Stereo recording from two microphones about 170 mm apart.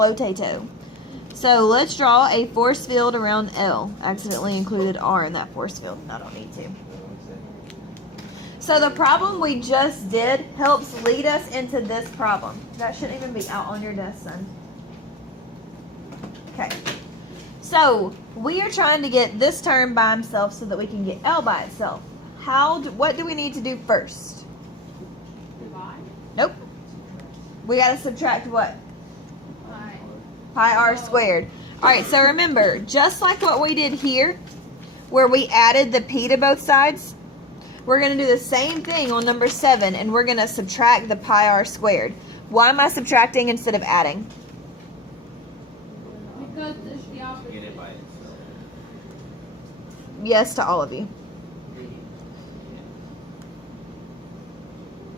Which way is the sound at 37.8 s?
25° left (ahead or behind).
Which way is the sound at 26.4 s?
25° left (ahead or behind).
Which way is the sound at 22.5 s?
20° left (ahead or behind).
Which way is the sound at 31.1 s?
20° left (ahead or behind).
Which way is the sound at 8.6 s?
25° left (ahead or behind).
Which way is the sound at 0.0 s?
25° left (ahead or behind).